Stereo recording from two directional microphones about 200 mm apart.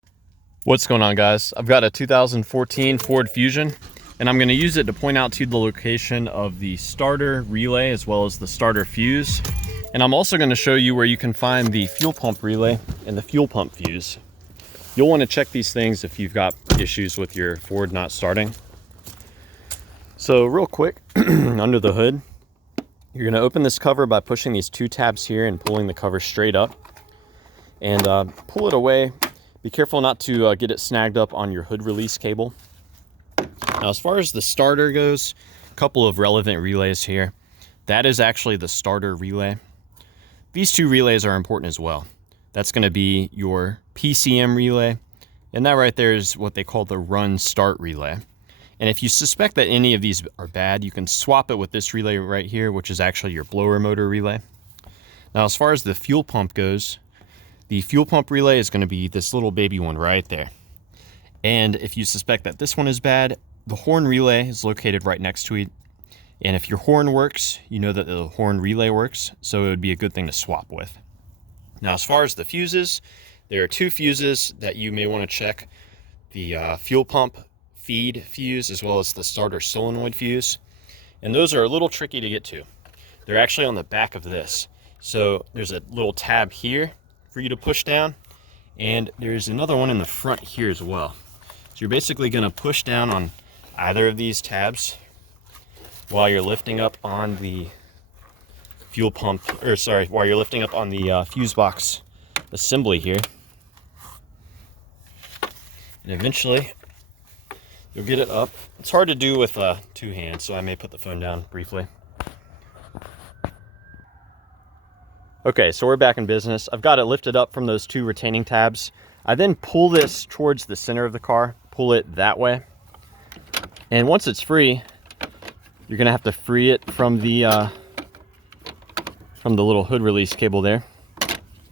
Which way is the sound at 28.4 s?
20° right (ahead or behind).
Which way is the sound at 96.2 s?
40° right (ahead or behind).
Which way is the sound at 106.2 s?
45° right (ahead or behind).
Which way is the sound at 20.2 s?
Centre (ahead or behind).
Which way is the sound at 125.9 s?
20° right (ahead or behind).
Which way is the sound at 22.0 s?
10° right (ahead or behind).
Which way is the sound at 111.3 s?
25° right (ahead or behind).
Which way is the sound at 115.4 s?
15° right (ahead or behind).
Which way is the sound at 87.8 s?
40° right (ahead or behind).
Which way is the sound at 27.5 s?
20° right (ahead or behind).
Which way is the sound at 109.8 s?
45° right (ahead or behind).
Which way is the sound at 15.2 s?
Centre (ahead or behind).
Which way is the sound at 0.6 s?
10° left (ahead or behind).